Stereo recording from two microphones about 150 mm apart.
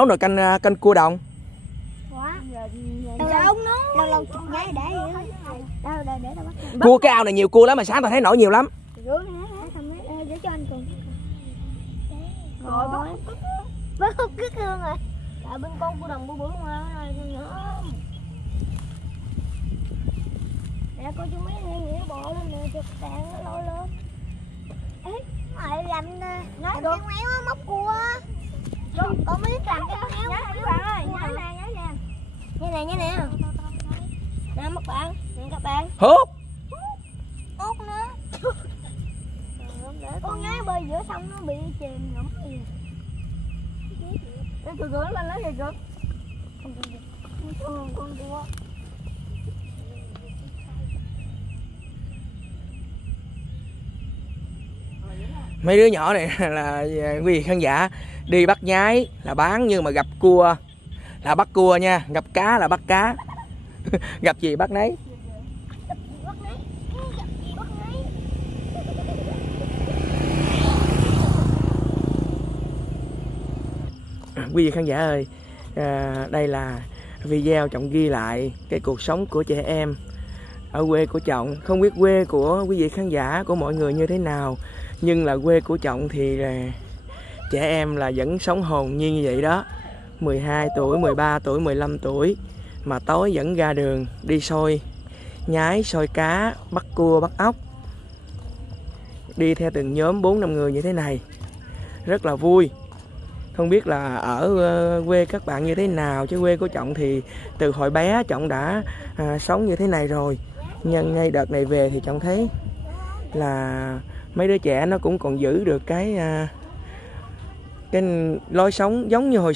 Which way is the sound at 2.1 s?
55° right (ahead or behind).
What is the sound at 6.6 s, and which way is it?
Speech, 10° left (ahead or behind).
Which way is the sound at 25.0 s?
5° right (ahead or behind).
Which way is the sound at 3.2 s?
65° right (ahead or behind).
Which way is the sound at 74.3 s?
10° left (ahead or behind).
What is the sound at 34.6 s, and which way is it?
Speech, 10° right (ahead or behind).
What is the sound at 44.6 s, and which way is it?
Speech, 20° right (ahead or behind).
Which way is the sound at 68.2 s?
55° right (ahead or behind).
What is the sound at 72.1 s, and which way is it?
Vehicle, 40° left (ahead or behind).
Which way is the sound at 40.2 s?
10° right (ahead or behind).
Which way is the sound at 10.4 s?
55° left (ahead or behind).